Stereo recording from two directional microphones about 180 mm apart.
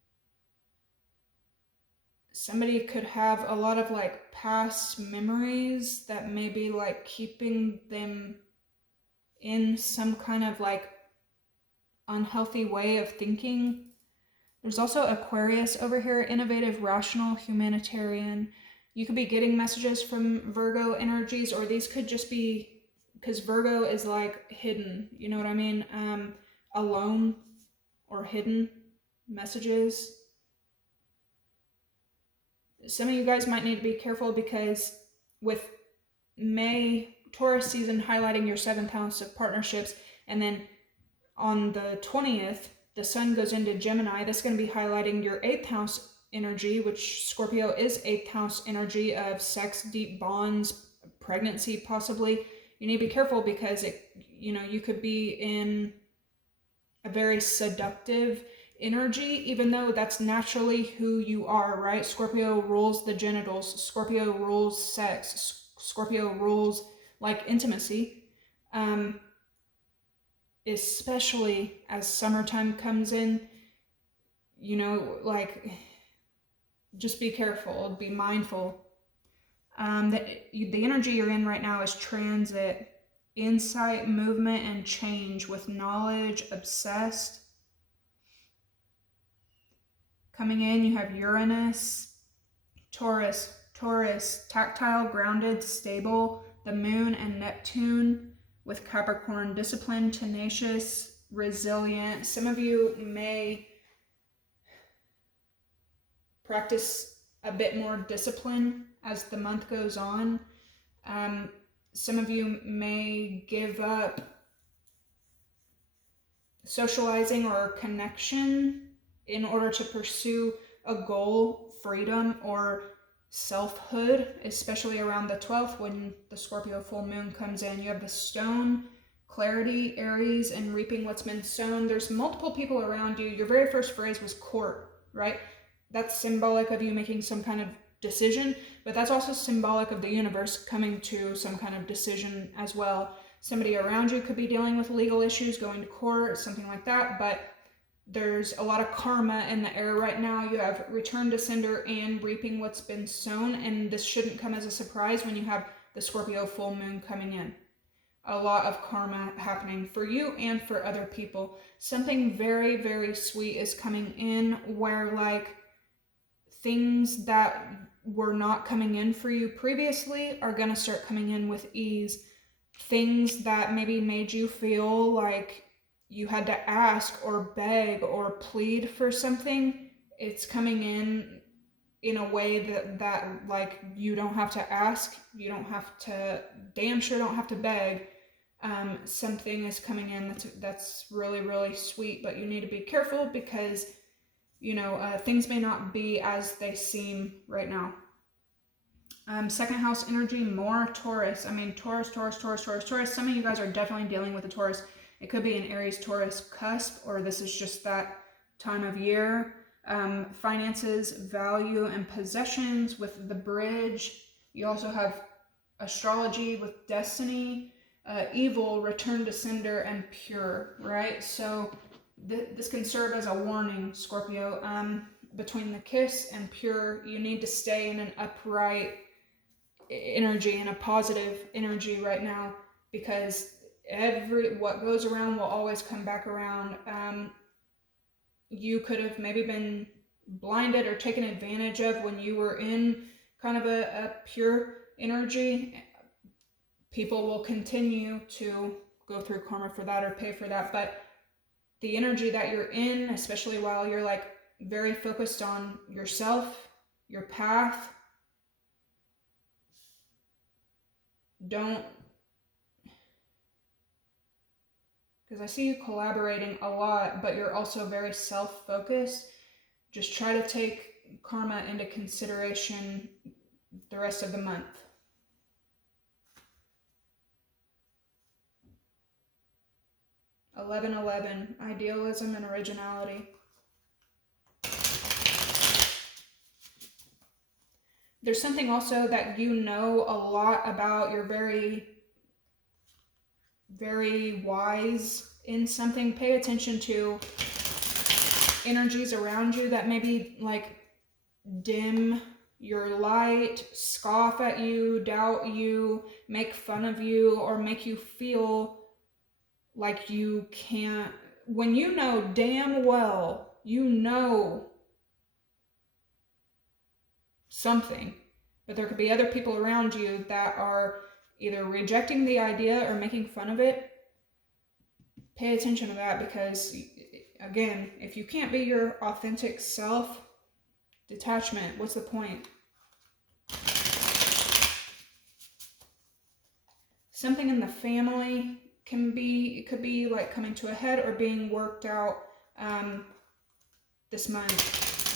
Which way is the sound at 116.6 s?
25° right (ahead or behind).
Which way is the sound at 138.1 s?
30° right (ahead or behind).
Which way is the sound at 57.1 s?
30° right (ahead or behind).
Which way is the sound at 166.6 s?
20° right (ahead or behind).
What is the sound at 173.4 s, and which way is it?
A woman's voice, 25° right (ahead or behind).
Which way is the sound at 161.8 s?
30° right (ahead or behind).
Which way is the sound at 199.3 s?
15° right (ahead or behind).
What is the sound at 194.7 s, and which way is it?
Speech, 25° right (ahead or behind).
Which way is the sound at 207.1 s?
15° right (ahead or behind).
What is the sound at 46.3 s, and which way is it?
Speech, 30° right (ahead or behind).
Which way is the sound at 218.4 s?
25° right (ahead or behind).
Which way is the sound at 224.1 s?
25° right (ahead or behind).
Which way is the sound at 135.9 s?
30° right (ahead or behind).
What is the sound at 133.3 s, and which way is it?
A woman's voice, 25° right (ahead or behind).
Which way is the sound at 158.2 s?
25° right (ahead or behind).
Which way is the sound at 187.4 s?
25° right (ahead or behind).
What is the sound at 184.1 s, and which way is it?
Speech, 25° right (ahead or behind).